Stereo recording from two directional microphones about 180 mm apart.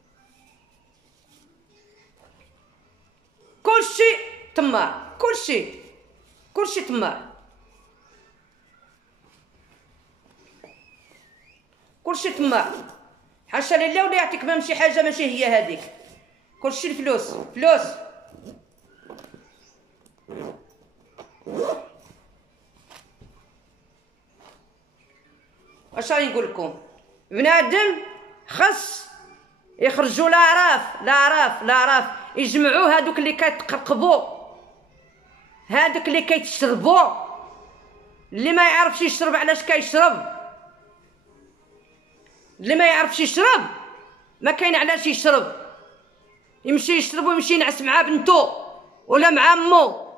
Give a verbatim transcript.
كلشي تما، كلشي كلشي تما، كلشي تما. حاشا لله ولا يعطيك ما شي حاجه ماشي هي هذيك. كلشي الفلوس فلوس. واش راني نقول لكم؟ بنادم خص يخرجوا لاعراف لاعراف لاعراف يجمعوا هادوك اللي كيتقرقبوا، هادوك اللي كيتشربوا، اللي ما يعرفش يشرب علاش كيشرب، اللي ما يعرفش يشرب ما كاين علاش يشرب، يمشي يشرب ويمشي ينعس مع بنتو ولا مع مو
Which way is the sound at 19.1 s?
20° right (ahead or behind).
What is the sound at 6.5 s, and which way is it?
A woman's voice, centre (ahead or behind).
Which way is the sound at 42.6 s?
5° left (ahead or behind).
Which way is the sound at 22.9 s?
5° right (ahead or behind).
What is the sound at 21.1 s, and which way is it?
Rub, 15° right (ahead or behind).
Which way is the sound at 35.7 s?
5° left (ahead or behind).